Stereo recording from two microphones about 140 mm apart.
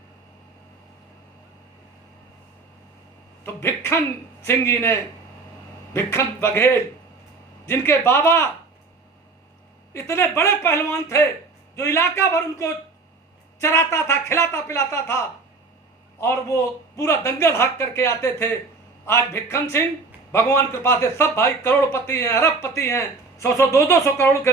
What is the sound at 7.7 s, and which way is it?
Speech, 20° left (ahead or behind).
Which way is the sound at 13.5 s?
20° left (ahead or behind).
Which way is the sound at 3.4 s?
15° left (ahead or behind).